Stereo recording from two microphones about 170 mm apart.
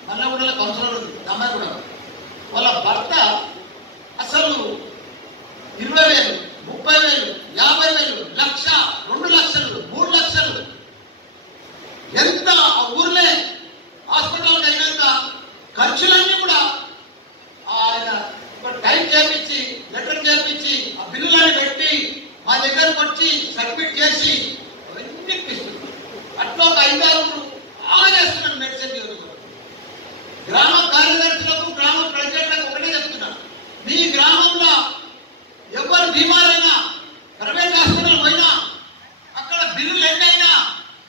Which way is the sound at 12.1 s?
90° right.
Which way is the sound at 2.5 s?
90° right.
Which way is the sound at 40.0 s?
90° right.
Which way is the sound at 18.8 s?
90° right.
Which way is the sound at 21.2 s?
90° right.